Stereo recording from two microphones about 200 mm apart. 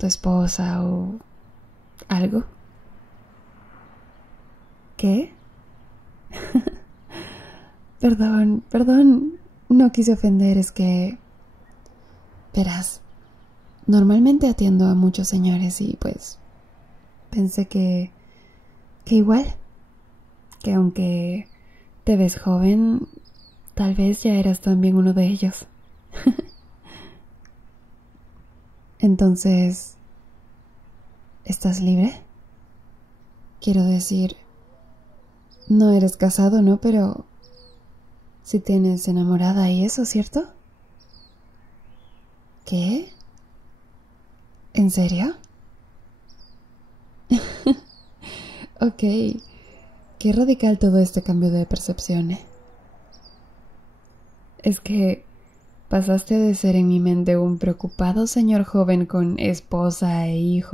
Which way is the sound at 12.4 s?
20° right (ahead or behind).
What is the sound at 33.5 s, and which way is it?
A woman's voice, 20° right (ahead or behind).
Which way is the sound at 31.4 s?
15° right (ahead or behind).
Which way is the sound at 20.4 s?
10° right (ahead or behind).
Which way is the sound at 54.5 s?
10° right (ahead or behind).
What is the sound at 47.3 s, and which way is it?
Throat clearing, 20° right (ahead or behind).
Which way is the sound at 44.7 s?
20° right (ahead or behind).